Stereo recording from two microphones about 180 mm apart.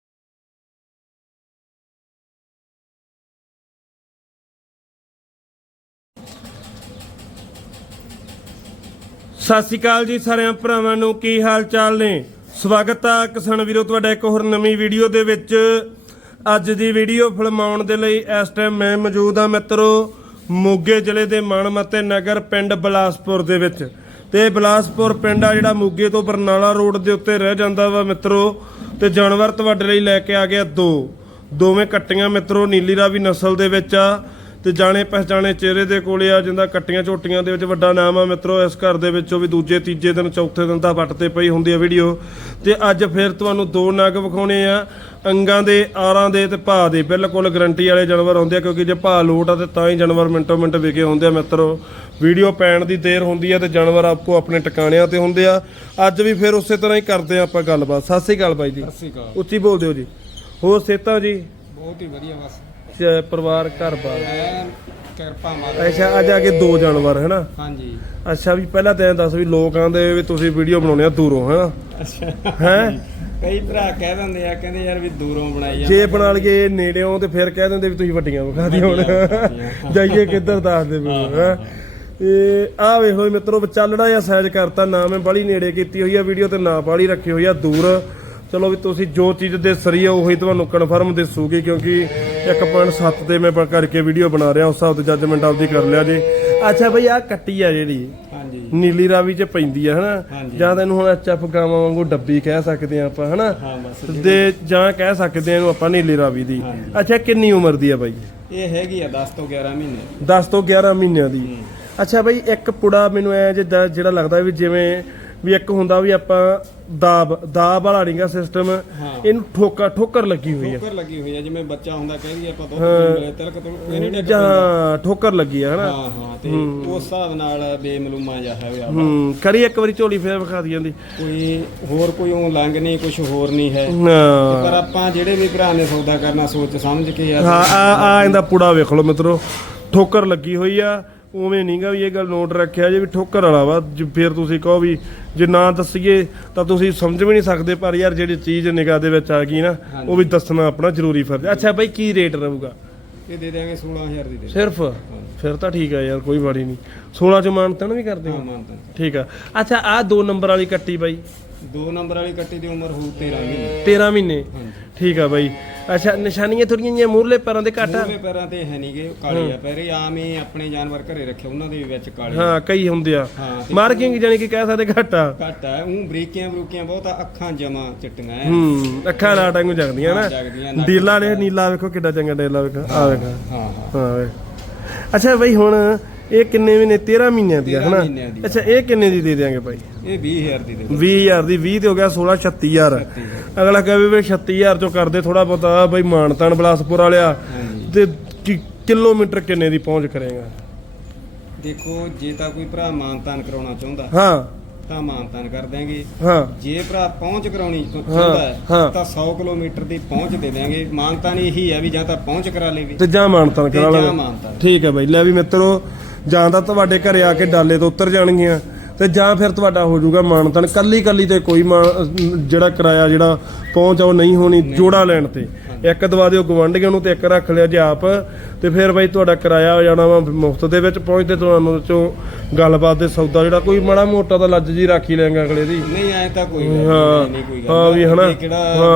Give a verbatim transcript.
ਸਤਿ ਸ਼੍ਰੀ ਅਕਾਲ ਜੀ ਸਾਰਿਆਂ ਭਰਾਵਾਂ ਨੂੰ, ਕੀ ਹਾਲ ਚਾਲ ਨੇ। ਸਵਾਗਤ ਆ ਕਿਸਾਨ ਵੀਰੋ ਤੁਹਾਡਾ ਇੱਕ ਹੋਰ ਨਵੀਂ ਵੀਡੀਓ ਦੇ ਵਿੱਚ। ਅੱਜ ਦੀ ਵੀਡੀਓ ਫਿਲਮਾਉਣ ਦੇ ਲਈ ਇਸ ਟਾਈਮ ਮੈਂ ਮੌਜੂਦ ਆ ਮਿੱਤਰੋ ਮੋਗੇ ਜ਼ਿਲ੍ਹੇ ਦੇ ਮਾਣਮੱਤੇ ਨਗਰ ਪਿੰਡ ਬਿਲਾਸਪੁਰ ਦੇ ਵਿੱਚ। ਤੇ ਬਿਲਾਸਪੁਰ ਪਿੰਡ ਆ ਜਿਹੜਾ ਮੋਗੇ ਤੋਂ ਬਰਨਾਲਾ ਰੋਡ ਦੇ ਉੱਤੇ ਰਹਿ ਜਾਂਦਾ ਵਾ ਮਿੱਤਰੋ। ਤੇ ਜਾਨਵਰ ਤੁਹਾਡੇ ਲਈ ਲੈ ਕੇ ਆ ਗਿਆ ਦੋ ਦੋਵੇਂ ਕੱਟੀਆਂ ਮਿੱਤਰੋ, ਨੀਲੀ ਰਾਵੀ ਨਸਲ ਦੇ ਵਿੱਚ ਆ ਤੇ ਜਾਣੇ ਪਹਿਚਾਣੇ ਚਿਹਰੇ ਦੇ ਕੋਲੇ ਆ, ਜਿੰਦਾ ਕੱਟੀਆਂ ਝੋਟੀਆਂ ਦੇ ਵਿੱਚ ਵੱਡਾ ਨਾਮ ਆ ਮਿੱਤਰੋ। ਇਸ ਘਰ ਦੇ ਵਿੱਚੋਂ ਵੀ ਦੂਜੇ ਤੀਜੇ ਦਿਨ ਚੌਥੇ ਦਿਨ ਤਾਂ ਵੱਟ ਤੇ ਪਈ ਹੁੰਦੀ ਆ ਵੀਡੀਓ। ਤੇ ਅੱਜ ਫਿਰ ਤੁਹਾਨੂੰ ਦੋ ਨਗ ਵਿਖਾਉਣੇ ਆ, ਅੰਗਾਂ ਦੇ, ਆਰਾਂ ਦੇ ਤੇ ਭਾਅ ਦੇ। ਬਿਲਕੁਲ ਗਰੰਟੀ ਵਾਲੇ ਜਾਨਵਰ ਆਉਂਦੇ ਆ, ਕਿਉਂਕਿ ਜੇ ਭਾਅ ਲੋਟ ਆ ਤੇ ਤਾਂ ਹੀ ਜਾਨਵਰ ਮਿੰਟੋ ਮਿੰਟ ਵਿਕੇ ਹੁੰਦੇ ਆ ਮਿੱਤਰੋ। ਵੀਡੀਓ ਪੈਣ ਦੀ ਦੇਰ ਹੁੰਦੀ ਆ ਤੇ ਜਾਨਵਰ ਆਪੋ ਆਪਣੇ ਟਿਕਾਣਿਆਂ ਤੇ ਹੁੰਦੇ ਆ। ਅੱਜ ਵੀ ਫਿਰ ਉਸੇ ਤਰ੍ਹਾਂ ਹੀ ਕਰਦੇ ਆ ਆਪਾਂ ਗੱਲਬਾਤ। ਸਤਿ ਸ਼੍ਰੀ ਅਕਾਲ ਬਾਈ ਜੀ। ਸਤਿ ਸ਼੍ਰੀ ਅਕਾਲ। ਉੱਚੀ ਬੋਲ ਦਿਓ ਜੀ। ਹੋਰ ਸਿਹਤਾਂ ਜੀ? ਬਹੁਤ ਹੀ ਵਧੀਆ ਬਸ ਪਰਿਵਾਰ ਘਰ ਬਾਰ ਕਿਰਪਾ ਮਾਤਾ। ਅੱਛਾ ਅੱਜ ਆ ਕੇ ਦੋ ਜਾਨਵਰ ਹੈ ਨਾ? ਹਾਂਜੀ। ਅੱਛਾ ਵੀ ਪਹਿਲਾਂ ਤਾਂ ਦੱਸ ਵੀ ਲੋਕ ਆਂਦੇ ਵੀ ਤੁਸੀਂ ਵੀਡੀਓ ਬਣਾਉਣੇ ਆ ਦੂਰੋਂ ਹੈ? ਅੱਛਾ ਹੈ ਕਈ ਭਰਾ ਕਹਿ ਦਿੰਦੇ ਆ, ਕਹਿੰਦੇ ਯਾਰ ਵੀ ਦੂਰੋਂ ਬਣਾਈ ਜੇ ਬਣਾ ਲਈਏ ਨੇੜਿਓਂ ਤੇ ਫਿਰ ਕਹਿ ਦਿੰਦੇ ਵੀ ਤੁਸੀਂ ਵੱਡੀਆਂ ਵਿਖਾ ਦਿਓ। ਹੁਣ ਜਾਈਏ ਕਿੱਧਰ ਦੱਸ ਦੇ ਹੈ। ਤੇ ਆਹ ਵੇਖ ਲਓ ਮਿੱਤਰੋ ਵਿਚਾਲੜਾ ਜਿਹਾ ਸਾਈਜ਼ ਕਰਤਾ, ਨਾ ਮੈਂ ਬਾਹਲੀ ਨੇੜੇ ਕੀਤੀ ਹੋਈ ਆ ਵੀਡੀਓ ਤੇ ਨਾ ਬਾਹਲੀ ਰੱਖੀ ਹੋਈ ਆ ਦੂਰ। ਚਲੋ ਵੀ ਤੁਸੀਂ ਜੋ ਚੀਜ਼ ਦਿਸ ਰਹੀ ਆ ਉਹੀ ਤੁਹਾਨੂੰ ਕਨਫਰਮ ਦਿਸੂਗੀ, ਕਿਉਂਕਿ ਇੱਕ ਪੁਆਇੰਟ ਸੱਤ ਤੇ ਮੈਂ ਕਰਕੇ ਵੀਡੀਓ ਬਣਾ ਰਿਹਾ, ਉਸ ਹਿਸਾਬ ਤੇ ਜੱਜਮੈਂਟ ਆਪਦੀ ਕਰ ਲਿਆ ਜੀ। ਅੱਛਾ ਬਈ ਆਹ ਕੱਟੀ ਆ ਜਿਹੜੀ ਨੀਲੀ ਰਾਵੀ ਚ ਪੈਂਦੀ ਆ ਹਨਾ, ਜਾਂ ਤਾਂ ਇਹਨੂੰ ਹੁਣ ਐਚ ਐਫ ਗਾਵਾਂ ਵਾਂਗੂ ਡੱਬੀ ਕਹਿ ਸਕਦੇ ਆ ਆਪਾਂ ਹਨਾ, ਤੇ ਜਾਂ ਕਹਿ ਸਕਦੇ ਆ ਇਹਨੂੰ ਆਪਾਂ ਨੀਲੀ ਰਾਵੀ ਦੀ। ਅੱਛਾ ਕਿੰਨੀ ਉਮਰ ਦੀ ਆ ਬਾਈ? ਇਹ ਹੈਗੀ ਆ ਦਸ ਤੋਂ ਗਿਆਰਾਂ ਮਹੀਨੇ। ਦਸ ਤੋਂ ਗਿਆਰਾਂ ਮਹੀਨਿਆਂ ਦੀ। ਅੱਛਾ ਬਈ ਇੱਕ ਪੁੜਾ ਮੈਨੂੰ ਐ ਜਿਹੜਾ ਲੱਗਦਾ ਵੀ ਜਿਵੇਂ ਵੀ ਇੱਕ ਹੁੰਦਾ ਵੀ ਆਪਾਂ ਦਾਬ ਦਾਬ ਵਾਲਾ ਨਹੀਂਗਾ ਸਿਸਟਮ, ਇਹਨੂੰ ਠੋਕਾ ਠੋਕਰ ਲੱਗੀ ਹੋਈ ਆ। ਠੋਕਰ ਲੱਗੀ ਹੋਈ ਆ ਜਿਵੇਂ ਬੱਚਾ ਹੁੰਦਾ ਕਹਿੰਦੀ ਆਪਾਂ ਦੁੱਧ ਤਿਲਕ ਤੋਂ ਜਾਂ ਠੋਕਰ ਲੱਗੀ ਆ ਹਨਾ। ਹਾਂ ਹਾਂ ਤੇ ਉਸ ਹਿਸਾਬ ਨਾਲ ਬੇਮਲੂਮਾ ਜਿਹਾ ਹੈ। ਹੂੰ ਕਰੀ ਇੱਕ ਵਾਰੀ ਝੋਲੀ ਫੇਰ ਵਿਖਾ ਦੀ ਜਾਂਦੀ। ਕੋਈ ਹੋਰ ਕੋਈ ਉਹ ਲੰਗ ਨਹੀਂ, ਕੁਝ ਹੋਰ ਨਹੀਂ ਹੈ, ਪਰ ਆਪਾਂ ਜਿਹੜੇ ਵੀ ਭਰਾ ਨੇ ਸੌਦਾ ਕਰਨਾ ਸੋਚ ਸਮਝ ਕੇ ਆ। ਹਾਂ ਆ ਆ ਇਹਦਾ ਪੁੜਾ ਵੇਖ ਲਓ ਮਿੱਤਰੋ, ਠੋਕਰ ਲੱਗੀ ਹੋਈ ਆ। ਉਵੇਂ ਨਹੀਂਗਾ ਵੀ ਇਹ ਗੱਲ ਨੋਟ ਰੱਖਿਆ ਜੇ ਵੀ ਠੋਕਰ ਵਾਲਾ ਵਾ। ਫਿਰ ਤੁਸੀਂ ਕਹੋ ਵੀ ਜੇ ਨਾ ਦੱਸੀਏ ਤਾਂ ਤੁਸੀਂ ਸਮਝ ਵੀ ਨਹੀਂ ਸਕਦੇ, ਪਰ ਯਾਰ ਜਿਹੜੀ ਚੀਜ਼ ਨਿਗਾਹ ਦੇ ਵਿੱਚ ਆ ਗਈ ਨਾ ਉਹ ਵੀ ਦੱਸਣਾ ਆਪਣਾ ਜ਼ਰੂਰੀ ਫਰਜ਼। ਅੱਛਾ ਬਾਈ ਕੀ ਰੇਟ ਰਹੂਗਾ? ਇਹ ਦੇ ਦੇਵਾਂਗੇ ਸੋਲਾਂ ਹਜ਼ਾਰ ਦੀ ਸਿਰਫ। ਫਿਰ ਤਾਂ ਠੀਕ ਆ ਯਾਰ, ਕੋਈ ਵਾਰੀ ਨਹੀਂ। ਸੋਲਾਂ ਚ ਮਾਨਤਾਨ ਵੀ ਕਰਦੇ ਹਾਂ? ਠੀਕ ਆ। ਅੱਛਾ ਆਹ ਦੋ ਨੰਬਰ ਵਾਲੀ ਕੱਟੀ ਬਾਈ? ਦੋ ਨੰਬਰ ਵਾਲੀ ਕੱਟੀ ਦੀ ਉਮਰ ਹੋਊ ਤੇਰਾਂ ਮਹੀਨੇ। ਤੇਰਾਂ ਮਹੀਨੇ ਠੀਕ ਆ ਬਾਈ। ਅੱਛਾ ਨਿਸ਼ਾਨੀਆਂ ਥੋੜੀਆਂ ਜਿਹੀਆਂ ਮੂਹਰਲੇ ਪੈਰਾਂ ਦੇ ਘੱਟ ਆ? ਮੂਹਰਲੇ ਪੈਰਾਂ ਤੇ ਹੈ ਨਹੀਂਗੇ, ਕਾਲੇ ਆ ਪੈਰੇ। ਆਮ ਹੀ ਆਪਣੇ ਜਾਨਵਰ ਘਰੇ ਰੱਖੇ ਉਹਨਾਂ ਦੇ ਵਿੱਚ ਕਾਲੇ। ਹਾਂ ਕਈ ਹੁੰਦੇ ਆ ਮਾਰਕਿੰਗ, ਜਾਨੀ ਕਿ ਕਹਿ ਸਕਦੇ ਘੱਟ ਆ। ਘੱਟ ਆ ਉਹ ਬਰੀਕੀਆਂ ਬਰੂਕੀਆਂ ਬਹੁਤ ਆ, ਅੱਖਾਂ ਜਮਾ ਚਿੱਟੀਆਂ ਐ। ਹੂੰ ਅੱਖਾਂ ਲਾਟਾਂ ਨੂੰ ਜਗਦੀਆਂ ਨਾ। ਡੀਲਾ ਨੇ ਨੀਲਾ ਵੇਖੋ ਕਿੱਡਾ ਚੰਗਾ ਡੇਲਾ ਵੇਖੋ ਆ ਵੇਖ। ਹਾਂ ਹਾਂ। ਅੱਛਾ ਬਾਈ ਹੁਣ ਇਹ ਕਿੰਨੇ ਮਹੀਨੇ? ਤੇਰਾਂ ਮਹੀਨਿਆਂ ਦੀ ਹਨਾ। ਅੱਛਾ ਇਹ ਕਿੰਨੇ ਦੀ ਦੇ ਦਿਆਂਗੇ ਭਾਈ? ਇਹ ਵੀਹ ਹਜ਼ਾਰ ਦੀ। ਵੀਹ ਹਜ਼ਾਰ ਦੀ ਵੀਹ ਤੇ ਹੋ ਗਿਆ ਸੋਲਾਂ, ਛੱਤੀ ਹਜ਼ਾਰ। ਅਗਲਾ ਕਹੇ ਵੀ ਛੱਤੀ ਹਜ਼ਾਰ ਚੋਂ ਕਰਦੇ ਥੋੜਾ ਬਹੁਤਾ ਬਾਈ ਮਾਨਤਾਨ ਬਿਲਾਸਪੁਰ ਵਾਲਿਆ। ਤੇ ਕਿਲੋਮੀਟਰ ਕਿੰਨੇ ਦੀ ਪਹੁੰਚ ਕਰੇਗਾ? ਦੇਖੋ ਜੇ ਤਾਂ ਕੋਈ ਭਰਾ ਮਾਨਤਾਨ ਕਰਾਉਣਾ ਚਾਹੁੰਦਾ ਹਾਂ ਤਾਂ ਮਾਨਤਾਨ ਕਰ ਦੇਂਗੇ। ਹਾਂ ਜੇ ਭਰਾ ਪਹੁੰਚ ਕਰਾਉਣੀ ਚਾਹੁੰਦਾ ਹੈ ਤਾਂ ਸੌ ਕਿਲੋਮੀਟਰ ਦੀ ਪਹੁੰਚ ਦੇ ਦੇਂਗੇ। ਮਾਨਤਾਨ ਇਹੀ ਹੈ ਵੀ ਜਾਂ ਤਾਂ ਪਹੁੰਚ ਕਰਾ ਲੇਵੇ ਤੇ ਜਾਂ ਮਾਨਤਾਨ ਕਰਾ ਲਵੇ। ਠੀਕ ਹੈ ਬਾਈ। ਲੈ ਵੀ ਮਿੱਤਰੋ ਜਾਂ ਤਾਂ ਤੁਹਾਡੇ ਘਰੇ ਆ ਕੇ ਡਾਲੇ ਤੋਂ ਉਤਰ ਜਾਣਗੀਆਂ ਤੇ ਜਾਂ ਫਿਰ ਤੁਹਾਡਾ ਹੋ ਜਾਊਗਾ ਮਾਨਤਾਨ। ਕੱਲੀ ਕੱਲੀ ਤੇ ਕੋਈ ਜਿਹੜਾ ਕਿਰਾਇਆ ਜਿਹੜਾ ਪਹੁੰਚ ਉਹ ਨਹੀਂ ਹੋਣੀ। ਜੋੜਾ ਲੈਣ ਤੇ ਇੱਕ ਦਵਾ ਦਿਓ ਗਵਾਂਢੀਆਂ ਨੂੰ ਤੇ ਇੱਕ ਰੱਖ ਲਿਆ ਜੇ ਆਪ, ਤੇ ਫਿਰ ਬਾਈ ਤੁਹਾਡਾ ਕਿਰਾਇਆ ਹੋ ਜਾਣਾ ਵਾ ਮੁਫਤ ਦੇ ਵਿੱਚ ਪਹੁੰਚ। ਤੇ ਤੁਹਾਨੂੰ ਚੋਂ ਗੱਲਬਾਤ ਦੇ ਸੌਦਾ ਜਿਹੜਾ ਕੋਈ ਮਾੜਾ ਮੋਟਾ ਤਾਂ ਲੱਜ ਜੀ ਰੱਖ ਹੀ ਲੈਂਗਾ ਅਗਲੇ ਦੀ। ਨਹੀਂ ਐ ਤਾਂ ਕੋਈ ਹਾਂ ਹਾਂ ਵੀ ਹਨਾ।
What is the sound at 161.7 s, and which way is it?
A man's voice, 60° left (ahead or behind).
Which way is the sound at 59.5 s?
15° right (ahead or behind).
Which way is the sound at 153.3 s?
55° left (ahead or behind).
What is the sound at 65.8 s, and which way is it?
A man's voice, 20° right (ahead or behind).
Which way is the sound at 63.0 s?
15° right (ahead or behind).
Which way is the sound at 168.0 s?
55° left (ahead or behind).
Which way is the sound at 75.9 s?
15° right (ahead or behind).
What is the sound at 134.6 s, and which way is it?
A man's voice, 45° left (ahead or behind).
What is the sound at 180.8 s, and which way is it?
A man's voice, 10° right (ahead or behind).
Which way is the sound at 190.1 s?
65° left (ahead or behind).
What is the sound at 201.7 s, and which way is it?
Speech, 60° left (ahead or behind).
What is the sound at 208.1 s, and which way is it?
A man's voice, 20° right (ahead or behind).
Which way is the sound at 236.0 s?
55° left (ahead or behind).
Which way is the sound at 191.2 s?
10° right (ahead or behind).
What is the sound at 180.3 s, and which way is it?
A man's voice, 65° left (ahead or behind).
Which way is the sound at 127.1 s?
40° left (ahead or behind).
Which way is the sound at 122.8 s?
15° right (ahead or behind).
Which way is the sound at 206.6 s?
55° left (ahead or behind).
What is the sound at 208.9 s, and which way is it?
Speech, 50° left (ahead or behind).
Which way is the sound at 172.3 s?
5° right (ahead or behind).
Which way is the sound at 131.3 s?
45° left (ahead or behind).